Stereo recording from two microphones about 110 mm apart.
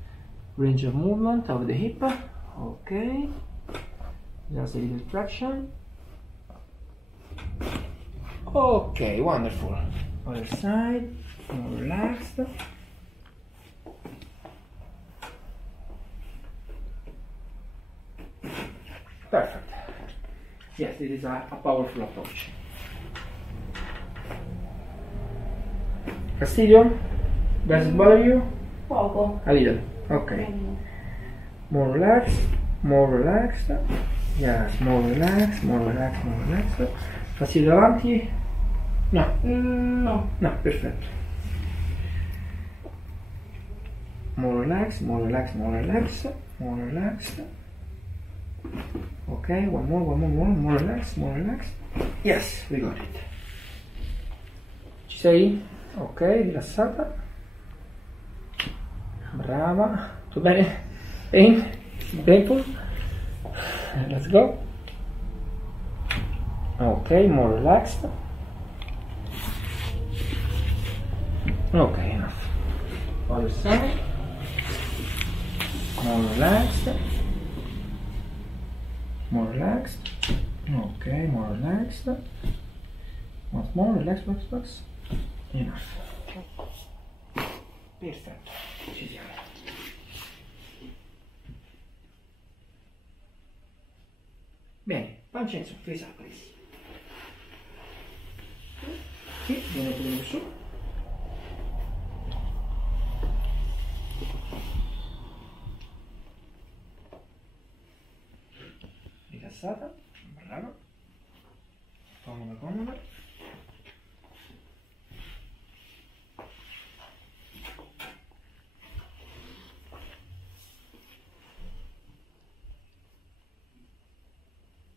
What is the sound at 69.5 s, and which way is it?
Music, centre (ahead or behind).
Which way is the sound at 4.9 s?
10° right (ahead or behind).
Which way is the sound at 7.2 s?
Centre (ahead or behind).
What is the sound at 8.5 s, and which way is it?
A woman's voice, 15° right (ahead or behind).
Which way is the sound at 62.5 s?
Centre (ahead or behind).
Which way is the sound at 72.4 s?
Centre (ahead or behind).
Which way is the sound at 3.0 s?
10° right (ahead or behind).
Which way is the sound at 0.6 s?
15° right (ahead or behind).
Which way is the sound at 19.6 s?
20° right (ahead or behind).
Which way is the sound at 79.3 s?
10° right (ahead or behind).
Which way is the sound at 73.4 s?
15° right (ahead or behind).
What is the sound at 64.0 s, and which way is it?
Speech, 15° right (ahead or behind).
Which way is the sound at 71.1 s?
15° right (ahead or behind).